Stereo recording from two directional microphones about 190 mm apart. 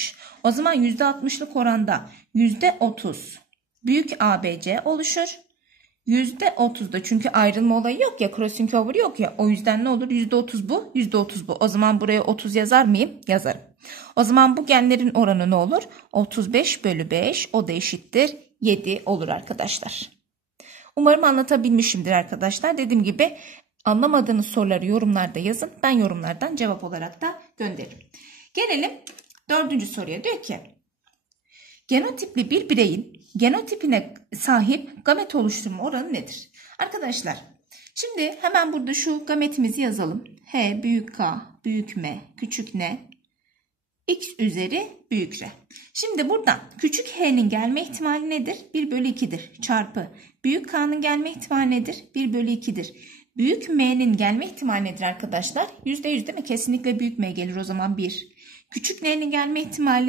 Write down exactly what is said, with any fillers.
O zaman yüzde altmışlık oranda yüzde otuz büyük A B C oluşur. yüzde otuzda çünkü ayrılma olayı yok ya, crossing over yok ya, o yüzden ne olur? yüzde otuz bu, yüzde otuz bu. O zaman buraya otuz yazar mıyım? Yazarım. O zaman bu genlerin oranı ne olur? otuz beş bölü beş, o da eşittir yedi olur arkadaşlar. Umarım anlatabilmişimdir arkadaşlar. Dediğim gibi anlamadığınız soruları yorumlarda yazın. Ben yorumlardan cevap olarak da gönderirim. Gelelim dördüncü soruya. Diyor ki genotipli bir bireyin genotipine sahip gamet oluşturma oranı nedir? Arkadaşlar şimdi hemen burada şu gametimizi yazalım. H büyük K büyük M küçük N X üzeri büyük R. Şimdi buradan küçük H'nin gelme ihtimali nedir? bir bölü iki'dir. Çarpı büyük K'nın gelme ihtimali nedir? bir bölü iki'dir. Büyük M'nin gelme ihtimali nedir arkadaşlar? yüzde yüz değil mi? Kesinlikle büyük M gelir o zaman bir. Küçük N'nin gelme ihtimali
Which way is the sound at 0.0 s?
55° right (ahead or behind).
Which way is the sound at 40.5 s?
50° right (ahead or behind).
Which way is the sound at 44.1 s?
45° right (ahead or behind).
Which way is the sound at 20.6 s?
40° right (ahead or behind).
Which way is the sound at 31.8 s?
50° right (ahead or behind).